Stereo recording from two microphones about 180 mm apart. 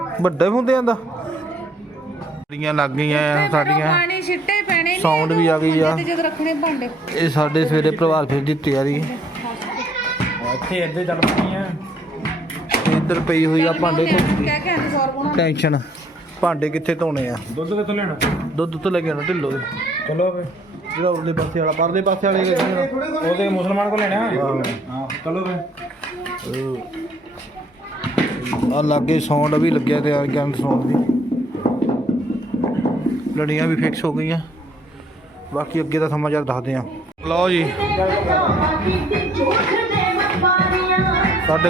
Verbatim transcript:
ਵੱਡਾ ਹੀ ਹੁੰਦੇ ਜਾਂਦਾ ਦੀਆਂ ਲੱਗ ਗਈਆਂ ਸਾਡੀਆਂ ਪਾਣੀ ਛਿੱਟੇ ਪੈਣੇ ਸਾਊਂਡ ਵੀ ਆ ਗਈ ਆ ਜਦ ਰੱਖਣੇ ਭਾਂਡੇ ਇਹ ਸਾਡੇ ਸਵੇਰੇ ਪ੍ਰਭਾਤ ਫੇਰੀ ਦੀ ਤਿਆਰੀ ਇੱਥੇ ਇੱਧਰ ਚੱਲ ਪਈ ਆ ਇੱਧਰ ਪਈ ਹੋਈ ਆ ਭਾਂਡੇ ਕਹਿ ਕੇ ਆਂਦੇ ਸੌ ਰੁਪਏ ਟੈਨਸ਼ਨ ਭਾਂਡੇ ਕਿੱਥੇ ਧੋਣੇ ਆ ਦੁੱਧ ਕਿੱਥੋਂ ਲੈਣਾ ਦੁੱਧ ਤੋਂ ਲੈ ਕੇ ਆਣਾ ਢਿੱਲੋ ਚਲੋ ਵੇ ਜਿਹੜਾ ਉਹਦੇ ਪਾਸੇ ਵਾਲਾ ਪਰਲੇ ਪਾਸੇ ਵਾਲੇ ਉਹਦੇ ਮੁਸਲਮਾਨ ਕੋਲ ਲੈਣਾ ਹਾਂ ਚਲੋ ਵੇ ਆ ਲਾਗੇ ਸਾਊਂਡ ਵੀ ਲੱਗਿਆ ਤੇ ਆ ਗੈਂਡ ਸਾਊਂਡ ਦੀ ਲੜੀਆਂ ਵੀ ਫਿਕਸ ਹੋ ਗਈਆਂ ਬਾਕੀ ਅੱਗੇ ਦਾ ਸਮਾਚਾਰ ਦੱਸਦੇ ਆ ਲਓ ਜੀ ਸਾਡੇ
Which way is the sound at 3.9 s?
65° left (ahead or behind).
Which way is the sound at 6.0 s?
55° left (ahead or behind).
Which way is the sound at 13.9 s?
50° left (ahead or behind).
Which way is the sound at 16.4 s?
5° left (ahead or behind).